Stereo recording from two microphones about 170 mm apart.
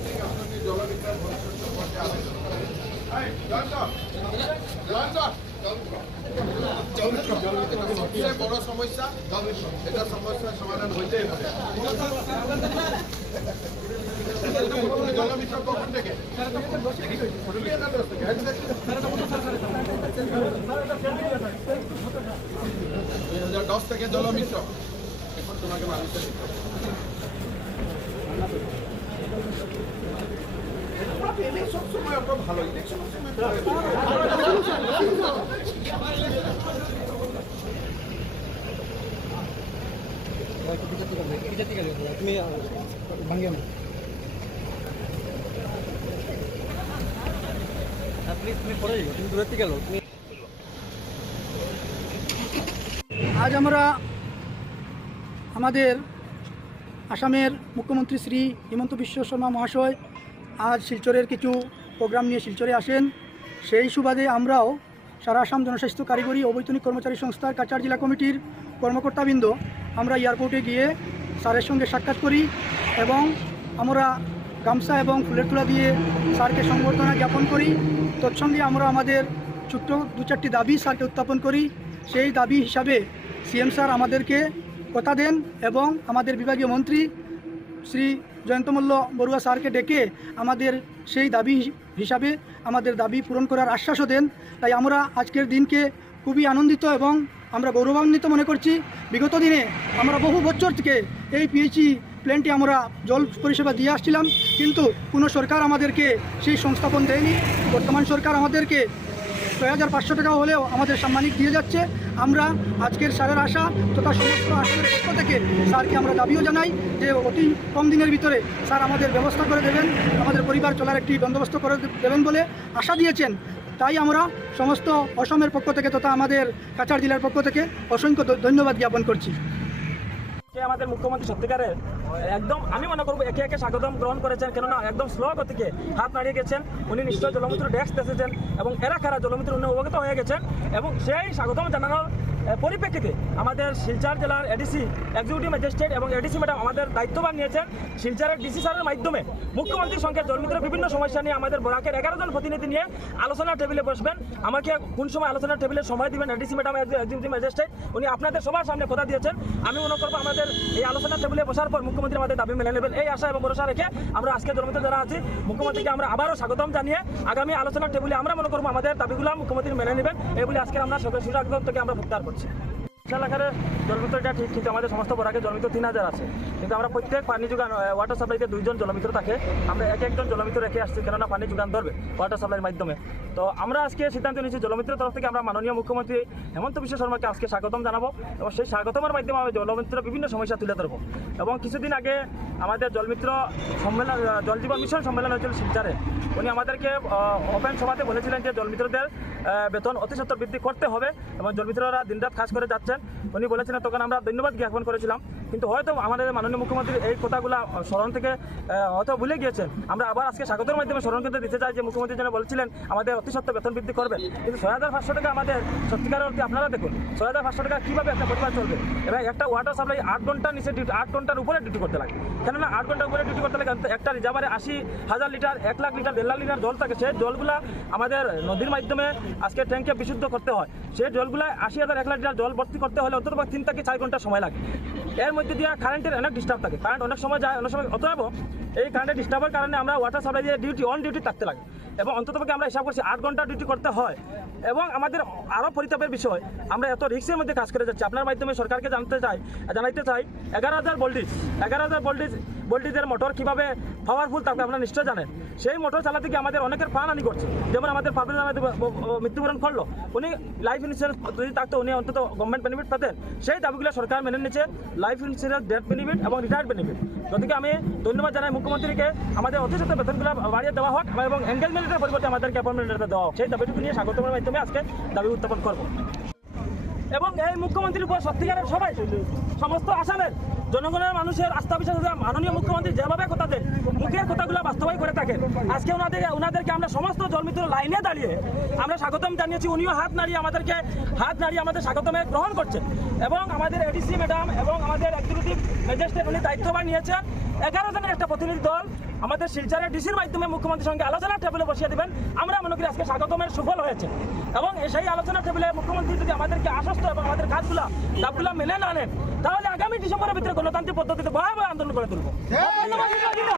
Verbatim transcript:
সবচেয়ে বড় সমস্যা এটা সমস্যার সমাধান হইতেই পারে। জলমিত্র কখন থেকে দুই হাজার দশ থেকে জলমিত্র এখন তোমাকে মানুষটা দিতে সব সময় আমরা ভালো ইলেকশনের সময় তুমি ভাঙে আজ আমরা আমাদের আসামের মুখ্যমন্ত্রী শ্রী হিমন্ত বিশ্ব শর্মা মহাশয় আজ শিলচরের কিছু প্রোগ্রাম নিয়ে শিলচরে আসেন। সেই সুবাদে আমরাও সারা আসাম জনস্বাস্থ্য কারিগরি অবৈতনিক কর্মচারী সংস্থার কাছাড় জেলা কমিটির কর্মকর্তাবৃন্দ আমরা এয়ারপোর্টে গিয়ে স্যারের সঙ্গে সাক্ষাৎ করি এবং আমরা গামছা এবং ফুলের তোলা দিয়ে স্যারকে সংবর্ধনা জ্ঞাপন করি। তৎসঙ্গে আমরা আমাদের ছোট্ট দু চারটি দাবি স্যারকে উত্থাপন করি। সেই দাবি হিসাবে সিএম স্যার আমাদেরকে কথা দেন এবং আমাদের বিভাগীয় মন্ত্রী শ্রী জয়ন্তমল্ল বড়ুয়া স্যারকে ডেকে আমাদের সেই দাবি হিসাবে আমাদের দাবি পূরণ করার আশ্বাসও দেন। তাই আমরা আজকের দিনকে খুবই আনন্দিত এবং আমরা গৌরবান্বিত মনে করছি। বিগত দিনে আমরা বহু বছর থেকে এই পিএইচই প্ল্যান্টে আমরা জল পরিষেবা দিয়ে আসছিলাম, কিন্তু কোনো সরকার আমাদেরকে সেই সংস্থাপন দেয়নি। বর্তমান সরকার আমাদেরকে ছয় হাজার পাঁচশো টাকা হলেও আমাদের সাম্মানিক দিয়ে যাচ্ছে। আমরা আজকের স্যারের আশা তথা সমস্ত আশার পক্ষ থেকে স্যারকে আমরা দাবিও জানাই যে অতি কম দিনের ভিতরে স্যার আমাদের ব্যবস্থা করে দেবেন, আমাদের পরিবার চলার একটি বন্দোবস্ত করে দেবেন বলে আশা দিয়েছেন। তাই আমরা সমস্ত অসমের পক্ষ থেকে তথা আমাদের কাছাড় জেলার পক্ষ থেকে অসংখ্য ধন্যবাদ জ্ঞাপন করছি। আমাদের মুখ্যমন্ত্রী সত্যিকারের একদম আমি মনে করবো একে একে স্বাগতম গ্রহণ করেছেন, কেননা একদম স্লো গতিকে হাত নাড়িয়ে গেছেন। উনি নিশ্চয়ই জলমিত্র ডেস্ক এসেছেন এবং এরা কারা জলমিত্র উনি অবগত হয়ে গেছেন এবং সেই স্বাগতম জানানোর পরিপ্রেক্ষিতে আমাদের শিলচর জেলার এডিসি এক্সিকিউটিভ ম্যাজিস্ট্রেট এবং এডিসি ম্যাডাম আমাদের দায়িত্বভার নিয়েছেন। শিলচরের ডিসি স্যারের মাধ্যমে মুখ্যমন্ত্রীর সঙ্গে জলমিত্রের বিভিন্ন সমস্যা নিয়ে আমাদের বরাকের এগারো জন প্রতিনিধি নিয়ে আলোচনা টেবিলে বসবেন। আমাকে কোন সময় আলোচনা টেবিলে সময় দিবেন এডিসি ম্যাডাম এক্সিকিউটিভ ম্যাজিস্ট্রেট উনি আপনাদের সবার সামনে কথা দিয়েছেন। আমি মনে করবো আমাদের এই আলোচনা টেবিলে বসার পর মুখ্যমন্ত্রী আমাদের দাবি মেনে নেবেন এই আশা এবং ভরসা রেখে আমরা আজকে জলমিত্র যারা আছি মুখ্যমন্ত্রীকে আমরা আবারও স্বাগতম জানিয়ে আগামী আলোচনা টেবিলে আমরা মনে করবো আমাদের দাবিগুলো মুখ্যমন্ত্রী মেনে নেবেন এই বলে আজকে আমরা সরকার সুরাগ থেকে আমরা প্রত্যাহার করছি। এলাকার জলমিত্রটা ঠিক, কিন্তু আমাদের সমস্ত বরাকে জলমিত্র তিন হাজার আছে, কিন্তু আমরা প্রত্যেক পানি যোগান ওয়াটার সাপ্লাইতে দুইজন জলমিত্র থাকে, আমরা এক একজন জলমিত্র রেখে আসছি, কেননা পানি যোগান ধরবে ওয়াটার সাপ্লাইয়ের মাধ্যমে। তো আমরা আজকে সিদ্ধান্ত নিয়েছি জলমিত্রের তরফ থেকে আমরা মাননীয় মুখ্যমন্ত্রী হেমন্ত বিশ্ব শর্মাকে আজকে স্বাগতম জানাবো, এবং সেই স্বাগতমের মাধ্যমে আমি জলমিত্রের বিভিন্ন সমস্যা তুলে ধরবো। এবং কিছুদিন আগে আমাদের জলমিত্র সম্মেলন জল জীবন মিশন সম্মেলন হয়েছিল শিলচরে, উনি আমাদেরকে ওপেন সভাতে বলেছিলেন যে জলমিত্রদের বেতন অতি সত্বর বৃদ্ধি করতে হবে, এবং জলমিত্ররা দিনরাত কাজ করে যাচ্ছেন উনি বলেছিলেন, তখন আমরা ধন্যবাদ জ্ঞাপন করেছিলাম। কিন্তু হয়তো আমাদের মাননীয় মুখ্যমন্ত্রী এই কথাগুলো স্মরণ থেকে হয়তো ভুলে গিয়েছেন। আমরা আবার আজকে স্বাগতের মাধ্যমে স্মরণ করতে দিতে চাই যে মুখ্যমন্ত্রী যেন বলেছিলেন আমাদের অতি সত্ত্বর বেতন বৃদ্ধি করবেন, কিন্তু ছয় হাজার পাঁচশো টাকা আমাদের সত্যিকার অর্থে আপনারা দেখুন ছয় হাজার পাঁচশো টাকা কীভাবে একটা পরিবার চলবে। এবং একটা ওয়াটার সাপ্লাই আট ঘন্টার নিচে আট ঘন্টার উপরে ডিউটি করতে লাগে, কেননা আট ঘন্টার উপরে ডিউটি করতে লাগে। একটা রিজার্ভারে আশি হাজার লিটার এক লাখ লিটার দেড় লাখ লিটার জল থাকে, সেই জলগুলা আমাদের নদীর মাধ্যমে আজকে ট্যাঙ্কে বিশুদ্ধ করতে হয়, সেই জলগুলা আশি হাজার এক লাখ লিটার জল ভর্তি করতে হলে অন্তত তিন থেকে চার ঘন্টা সময় লাগে। এর মধ্যে দিয়ে কারেন্টের অনেক ডিস্টার্ব থাকে, কারেন্ট অনেক সময় যায় অনেক সময়, অতএব এই কারেন্টের ডিস্টার্বের কারণে আমরা ওয়াটার সাপ্লাই দিয়ে ডিউটি অন ডিউটি থাকতে লাগে, এবং অন্ততপক্ষে আমরা হিসাব করছি আট ঘন্টা ডিউটি করতে হয়। এবং আমাদের আরও পরিতাপের বিষয়, আমরা এত রিস্কের মধ্যে কাজ করে যাচ্ছি। আপনার মাধ্যমে সরকারকে জানতে চাই জানাইতে চাই এগারো হাজার ভোল্টেজ এগারো হাজার ভোল্টেজ ভোল্টেজের মোটর কীভাবে পাওয়ারফুল থাকবে আপনারা নিশ্চয় জানেন। সেই মোটর চালাতে গিয়ে আমাদের অনেকের প্রাণহানি করছে, যেমন আমাদের পাবলিক আমাদের মৃত্যুবরণ করলো, উনি লাইফ ইন্স্যুরেন্স যদি থাকতো উনি অন্তত গভর্নমেন্ট বেনিফিট পেতেন, সেই দাবিগুলো সরকার মেনে নিচ্ছে, লাইফ ইন্স্যুরেন্স, ডেথ বেনিফিট এবং রিটায়ার্ড বেনিফিট। গতিকে আমি ধন্যবাদ জানাই মুখ্যমন্ত্রীকে, আমাদের অতি সত্ত্বর বেতনগুলো বাড়িয়ে দেওয়া হোক এবং এনগেজমেন্টের পরিবর্তে আমাদেরকে অ্যাপয়েন্টমেন্ট লেটার দেওয়া হোক, সেই দাবিটুকু নিয়ে স্বাগতমের মাধ্যমে আজকে দাবি উত্থাপন করব। এবং এই মুখ্যমন্ত্রীর উপর সত্যিকারের সবাই সমস্ত আসামের জনগণের মানুষের আস্থা বিশ্বাস মাননীয় মুখ্যমন্ত্রী যেভাবে কথা দেন, মুখের কথাগুলো বাস্তবায়ন করে থাকেন। আজকে ওনাদের ওনাদেরকে আমরা সমস্ত জলমিত্র লাইনে দাঁড়িয়ে আমরা স্বাগতম জানিয়েছি, উনিও হাত নাড়িয়ে আমাদেরকে হাত নাড়িয়ে আমাদের স্বাগতমে গ্রহণ করছেন। এবং আমাদের এডিসি ম্যাডাম এবং আমাদের এক্সিকিউটিভ ম্যাজিস্ট্রেট উনি দায়িত্বভার নিয়েছেন। এগারো জনের একটা প্রতিনিধি দল আমাদের শিলচরের ডিসির মাধ্যমে মুখ্যমন্ত্রীর সঙ্গে আলোচনার টেবিলে বসিয়ে দেবেন, আমরা মনে করি আজকে স্বাগতমের সুফল হয়েছে। এবং সেই আলোচনার টেবিলে মুখ্যমন্ত্রী যদি আমাদেরকে আশ্বস্ত এবং আমাদের কাজগুলো দাবগুলো মেনে না নেন, তাহলে আগামী ডিসেম্বরের ভিতরে গণতান্ত্রিক পদ্ধতিতে ভয়াবহ আন্দোলন করে তুলব।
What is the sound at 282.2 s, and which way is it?
Speech, 5° right (ahead or behind).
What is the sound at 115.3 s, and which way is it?
Speech, 5° left (ahead or behind).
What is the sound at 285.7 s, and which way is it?
Speech, 10° right (ahead or behind).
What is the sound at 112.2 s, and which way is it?
Speech, 5° left (ahead or behind).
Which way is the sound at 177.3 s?
5° left (ahead or behind).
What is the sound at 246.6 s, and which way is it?
A man's voice, 10° left (ahead or behind).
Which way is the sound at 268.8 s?
10° left (ahead or behind).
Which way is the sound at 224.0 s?
10° left (ahead or behind).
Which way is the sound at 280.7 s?
10° right (ahead or behind).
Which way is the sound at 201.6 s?
10° left (ahead or behind).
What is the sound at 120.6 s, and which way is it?
Speech, 5° left (ahead or behind).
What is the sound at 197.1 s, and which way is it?
Speech, 20° left (ahead or behind).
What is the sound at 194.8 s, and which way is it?
Speech, 5° left (ahead or behind).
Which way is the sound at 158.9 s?
Centre (ahead or behind).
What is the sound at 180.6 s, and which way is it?
Speech, 10° left (ahead or behind).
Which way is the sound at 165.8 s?
Centre (ahead or behind).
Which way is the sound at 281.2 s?
20° left (ahead or behind).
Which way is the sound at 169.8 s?
Centre (ahead or behind).